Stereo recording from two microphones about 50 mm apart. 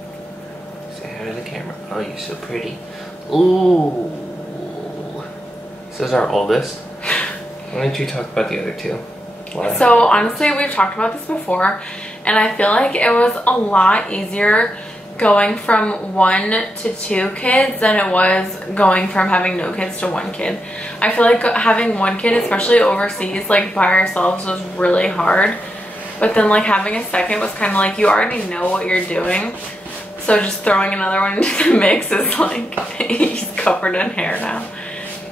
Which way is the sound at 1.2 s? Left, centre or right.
Centre.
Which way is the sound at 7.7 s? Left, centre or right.
Centre.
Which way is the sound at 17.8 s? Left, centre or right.
Left.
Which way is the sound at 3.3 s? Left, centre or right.
Centre.